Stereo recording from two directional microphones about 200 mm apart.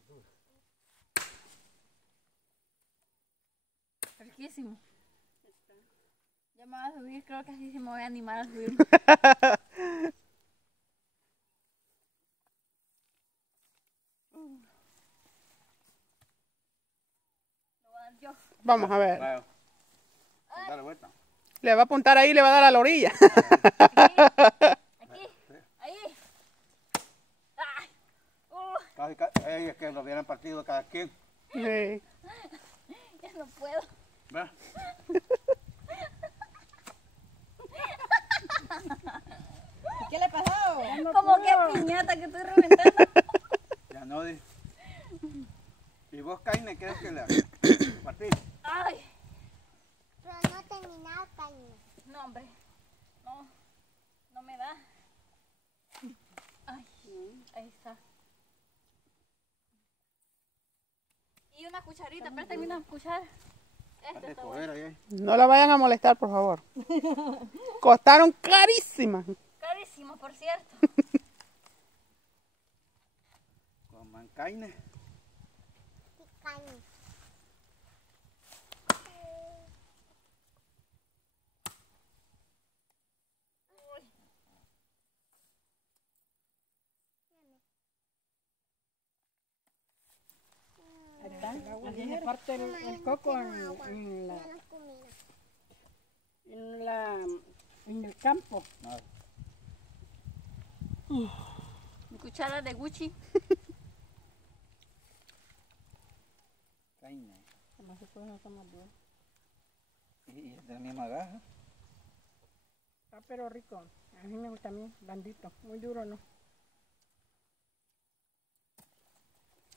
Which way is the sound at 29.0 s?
15° left (ahead or behind).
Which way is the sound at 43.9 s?
10° left (ahead or behind).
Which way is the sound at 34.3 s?
10° left (ahead or behind).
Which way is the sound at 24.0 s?
5° right (ahead or behind).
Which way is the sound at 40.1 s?
25° right (ahead or behind).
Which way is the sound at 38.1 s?
Centre (ahead or behind).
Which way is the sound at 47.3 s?
20° right (ahead or behind).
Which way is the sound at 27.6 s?
5° right (ahead or behind).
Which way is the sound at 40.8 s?
Centre (ahead or behind).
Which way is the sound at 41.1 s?
5° right (ahead or behind).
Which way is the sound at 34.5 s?
10° right (ahead or behind).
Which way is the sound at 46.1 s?
10° left (ahead or behind).